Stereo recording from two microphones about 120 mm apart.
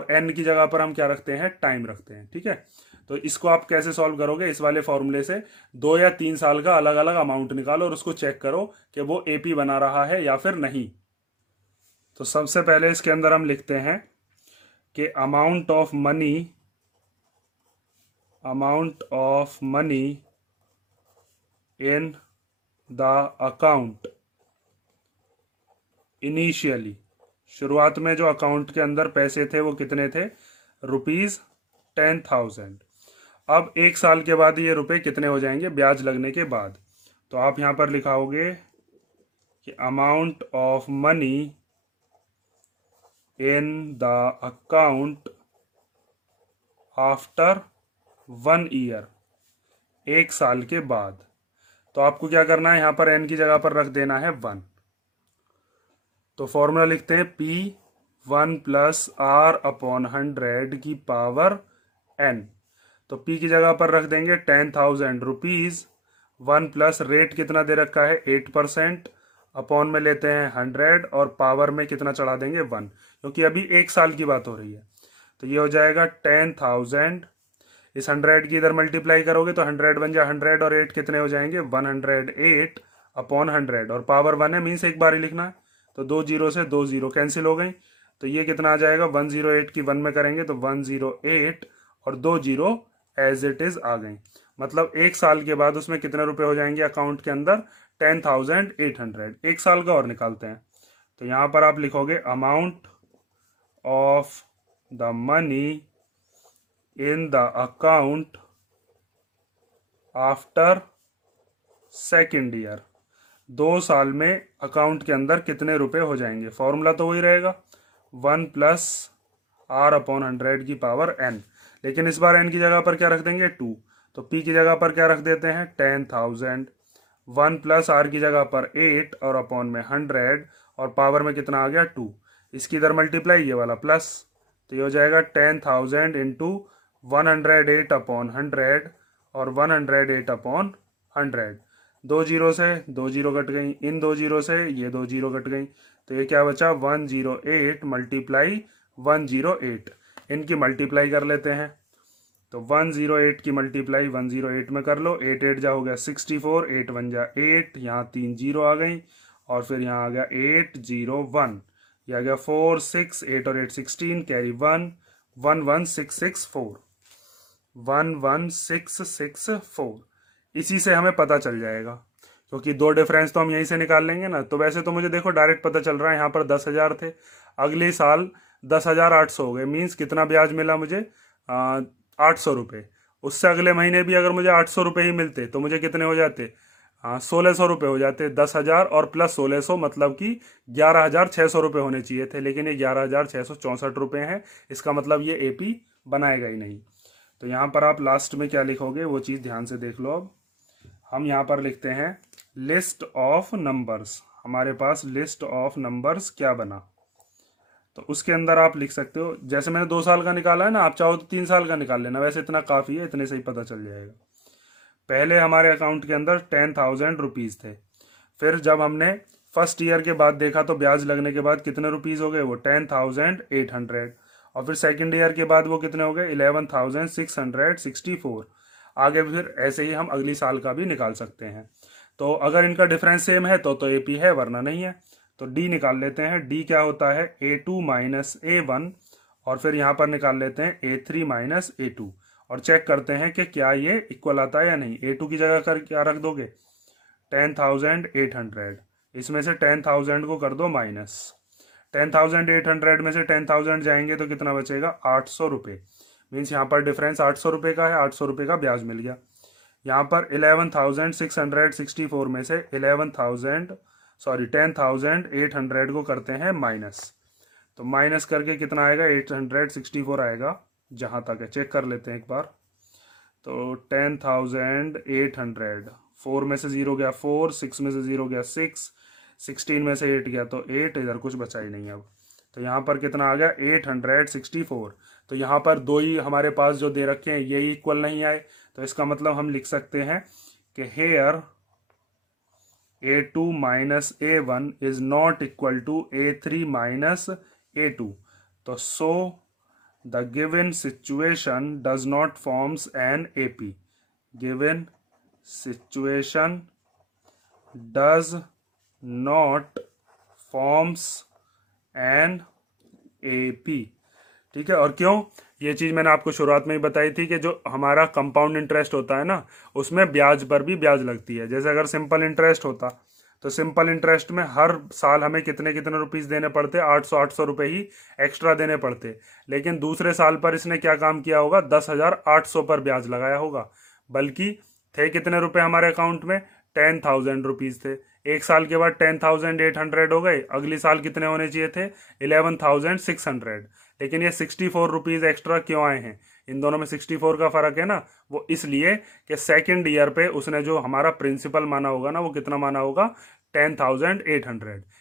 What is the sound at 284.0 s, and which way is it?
Speech, 40° right (ahead or behind).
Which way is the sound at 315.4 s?
15° right (ahead or behind).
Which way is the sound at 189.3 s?
25° right (ahead or behind).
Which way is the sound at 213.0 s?
45° right (ahead or behind).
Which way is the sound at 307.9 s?
45° right (ahead or behind).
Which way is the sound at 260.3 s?
40° right (ahead or behind).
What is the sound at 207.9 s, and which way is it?
Speech, 50° right (ahead or behind).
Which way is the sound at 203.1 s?
55° right (ahead or behind).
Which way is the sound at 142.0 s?
40° right (ahead or behind).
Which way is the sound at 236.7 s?
50° right (ahead or behind).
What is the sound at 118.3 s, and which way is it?
Speech, 45° right (ahead or behind).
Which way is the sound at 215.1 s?
50° right (ahead or behind).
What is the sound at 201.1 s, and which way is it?
Speech, 55° right (ahead or behind).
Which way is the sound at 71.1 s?
40° right (ahead or behind).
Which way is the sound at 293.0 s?
40° right (ahead or behind).